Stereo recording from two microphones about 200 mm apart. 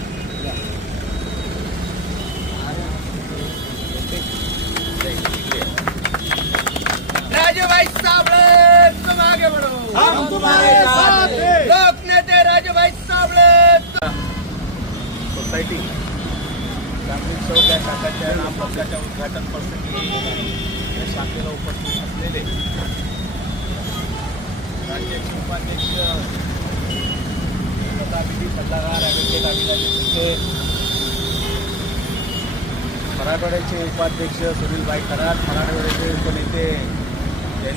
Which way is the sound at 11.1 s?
40° left (ahead or behind).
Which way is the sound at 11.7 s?
60° right (ahead or behind).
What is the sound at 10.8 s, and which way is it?
Hubbub, 15° left (ahead or behind).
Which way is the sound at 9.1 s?
60° right (ahead or behind).